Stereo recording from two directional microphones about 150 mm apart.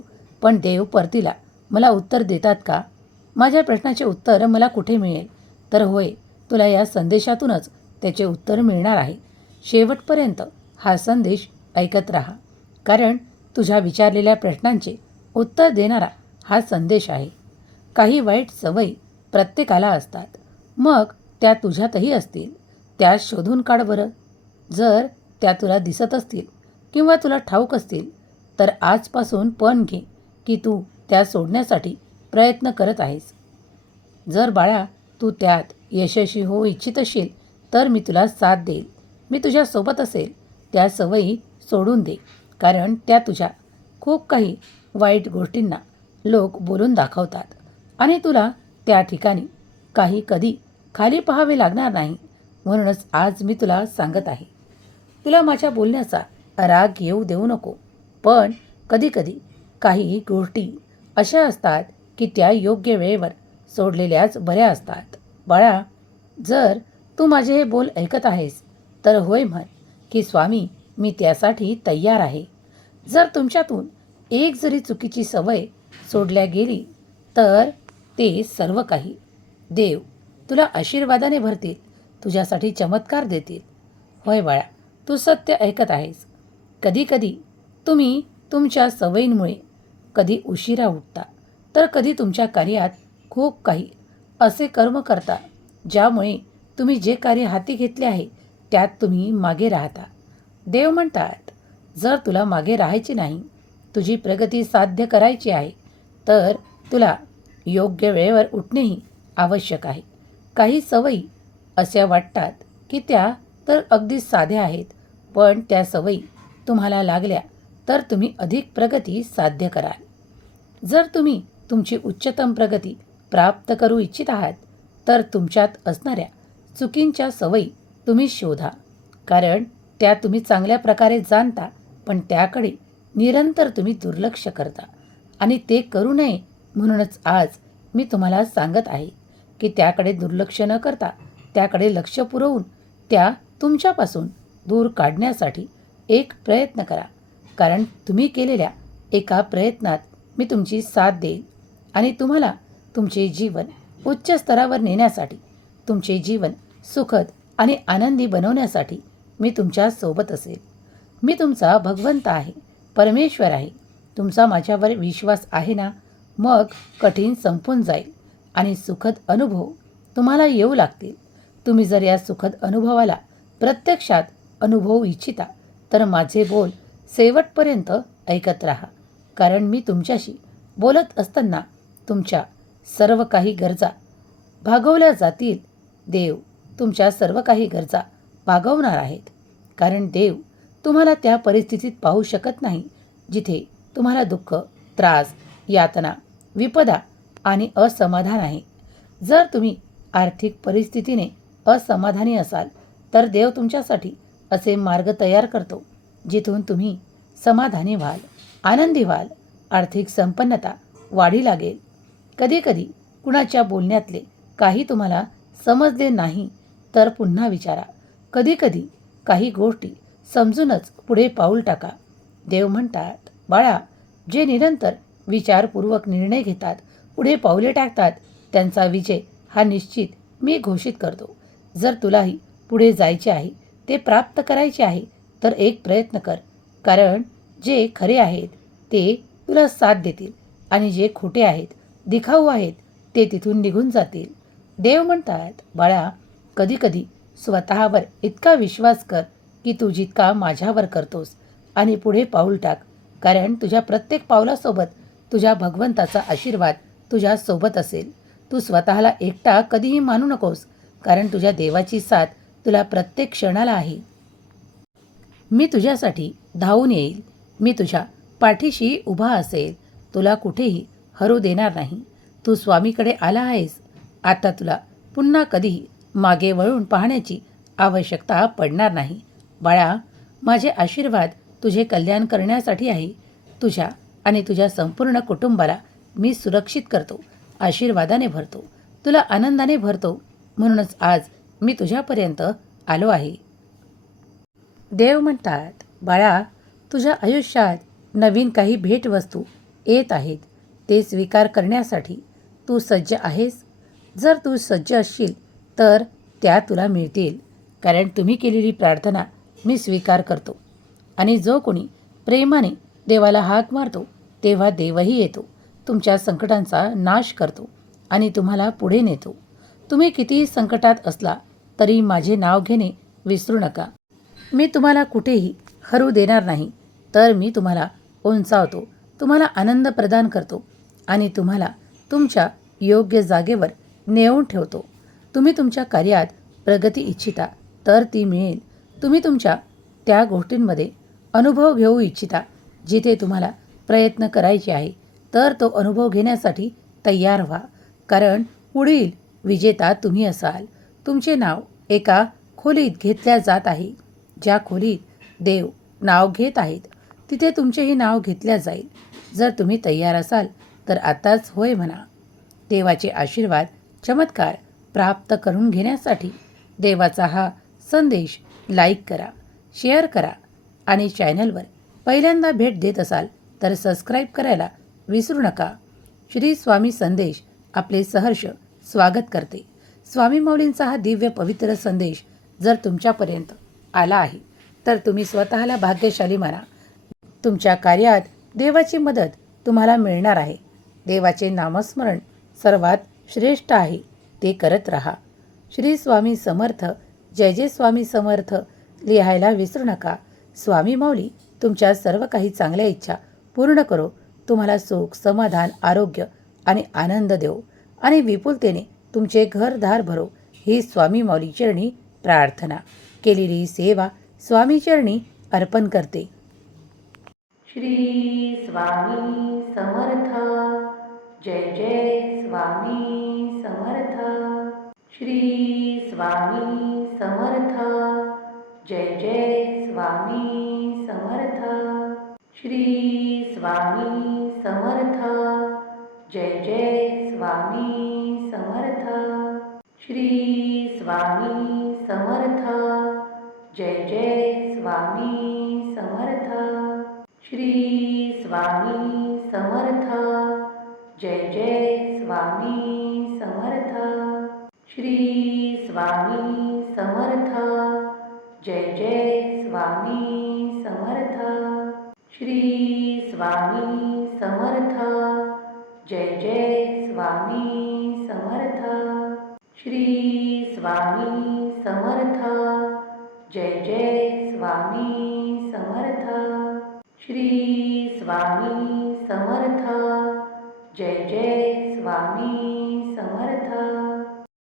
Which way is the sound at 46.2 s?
30° left (ahead or behind).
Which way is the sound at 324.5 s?
20° left (ahead or behind).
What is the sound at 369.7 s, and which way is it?
A woman's voice, 25° left (ahead or behind).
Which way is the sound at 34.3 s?
30° left (ahead or behind).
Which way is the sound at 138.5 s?
30° left (ahead or behind).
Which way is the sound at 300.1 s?
25° left (ahead or behind).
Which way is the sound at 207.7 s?
25° left (ahead or behind).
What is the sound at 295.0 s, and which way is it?
Speech, 20° left (ahead or behind).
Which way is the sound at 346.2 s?
25° left (ahead or behind).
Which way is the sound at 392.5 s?
25° left (ahead or behind).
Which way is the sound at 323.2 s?
30° left (ahead or behind).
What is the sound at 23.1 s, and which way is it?
A woman's voice, 30° left (ahead or behind).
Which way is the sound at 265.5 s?
25° left (ahead or behind).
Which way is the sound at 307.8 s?
40° left (ahead or behind).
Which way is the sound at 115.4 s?
30° left (ahead or behind).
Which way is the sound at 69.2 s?
25° left (ahead or behind).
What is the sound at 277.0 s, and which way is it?
Speech, 30° left (ahead or behind).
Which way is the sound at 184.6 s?
30° left (ahead or behind).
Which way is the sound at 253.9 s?
30° left (ahead or behind).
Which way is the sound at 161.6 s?
25° left (ahead or behind).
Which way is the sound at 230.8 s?
30° left (ahead or behind).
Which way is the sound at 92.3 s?
30° left (ahead or behind).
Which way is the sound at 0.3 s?
30° left (ahead or behind).